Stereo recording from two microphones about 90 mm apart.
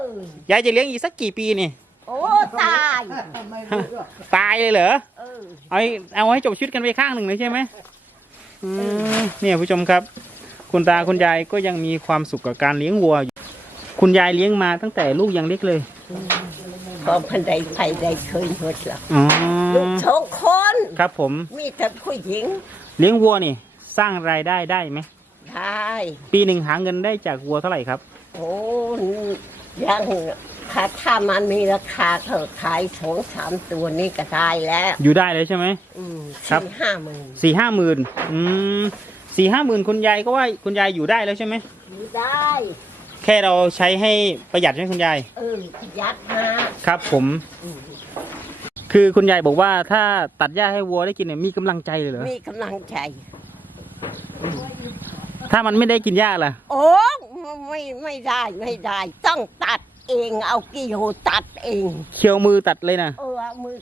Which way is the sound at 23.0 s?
25° right (ahead or behind).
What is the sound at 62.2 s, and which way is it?
Speech, 20° right (ahead or behind).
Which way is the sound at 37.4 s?
20° right (ahead or behind).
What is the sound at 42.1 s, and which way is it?
Speech, 30° left (ahead or behind).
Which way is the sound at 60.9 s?
20° left (ahead or behind).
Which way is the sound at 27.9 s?
15° left (ahead or behind).